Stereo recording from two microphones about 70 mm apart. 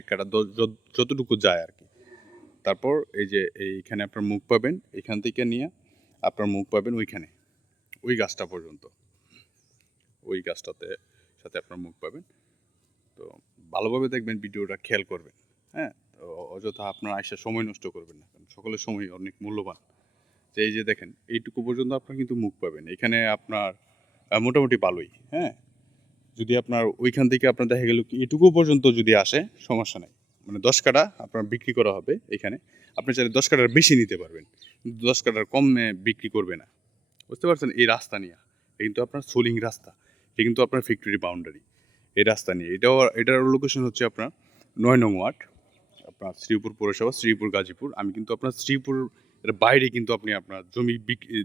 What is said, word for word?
কাটা যতটুকু যায় আর কি। তারপর এই যে এইখানে আপনার মুখ পাবেন, এখান থেকে নিয়ে আপনার মুখ পাবেন ওইখানে, ওই গাছটা পর্যন্ত, ওই গাছটাতে সাথে আপনার মুখ পাবেন। তো ভালোভাবে দেখবেন, ভিডিওটা খেয়াল করবেন, হ্যাঁ। তো অযথা আপনার আইসা সময় নষ্ট করবেন না, কারণ সকলের সময় অনেক মূল্যবান। যে এই যে দেখেন এইটুকু পর্যন্ত আপনার কিন্তু মুখ পাবেন, এখানে আপনার মোটামুটি ভালোই, হ্যাঁ। যদি আপনার ওইখান থেকে আপনার দেখা গেল কি এটুকু পর্যন্ত যদি আসে সমস্যা নাই, মানে দশ কাটা আপনার বিক্রি করা হবে এখানে। আপনি চাইলে দশ কাটার বেশি নিতে পারবেন, কিন্তু দশ কাটার কমে বিক্রি করবে না, বুঝতে পারছেন। এই রাস্তা নিয়ে কিন্তু আপনার সোলিং রাস্তা, এটা কিন্তু আপনার ফ্যাক্টরি বাউন্ডারি, এই রাস্তা নিয়ে। এটাও এটার লোকেশন হচ্ছে আপনার নয় নং ওয়ার্ড, আপনার শ্রীপুর পৌরসভা, শ্রীপুর গাজীপুর। আমি কিন্তু আপনার শ্রীপুর এর বাইরে কিন্তু আপনি আপনার জমি বিক্রি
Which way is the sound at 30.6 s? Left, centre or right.
Left.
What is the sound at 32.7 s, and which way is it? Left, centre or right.
A man's voice, left.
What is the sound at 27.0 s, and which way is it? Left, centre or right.
Speech, left.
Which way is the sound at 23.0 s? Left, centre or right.
Left.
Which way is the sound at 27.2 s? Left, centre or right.
Left.